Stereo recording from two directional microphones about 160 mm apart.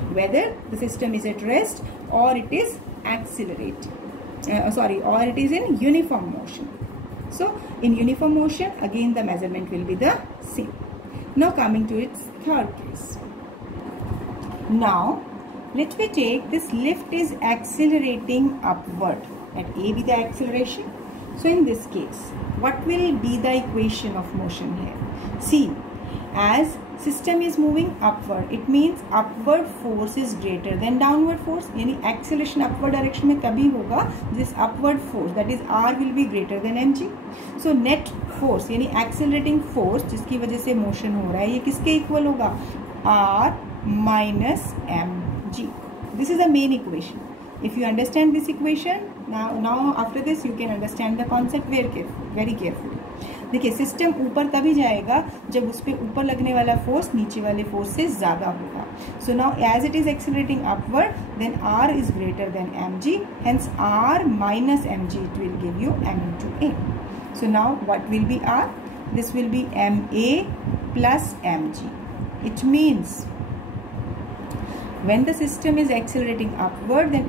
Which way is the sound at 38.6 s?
40° right (ahead or behind).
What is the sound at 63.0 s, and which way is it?
A woman's voice, 45° right (ahead or behind).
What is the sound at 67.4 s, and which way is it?
A woman's voice, 55° right (ahead or behind).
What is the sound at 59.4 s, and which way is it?
A woman's voice, 45° right (ahead or behind).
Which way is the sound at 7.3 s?
55° right (ahead or behind).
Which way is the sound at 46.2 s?
45° right (ahead or behind).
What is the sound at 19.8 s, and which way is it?
Speech, 50° right (ahead or behind).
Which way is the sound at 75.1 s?
50° right (ahead or behind).